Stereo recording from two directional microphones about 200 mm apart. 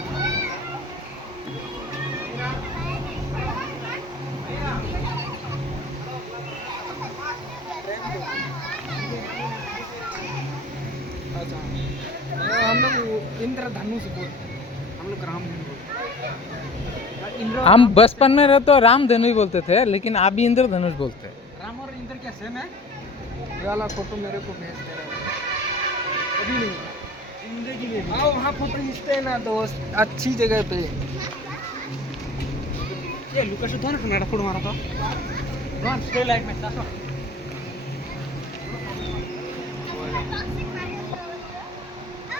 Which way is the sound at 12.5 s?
60° right (ahead or behind).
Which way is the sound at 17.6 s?
30° left (ahead or behind).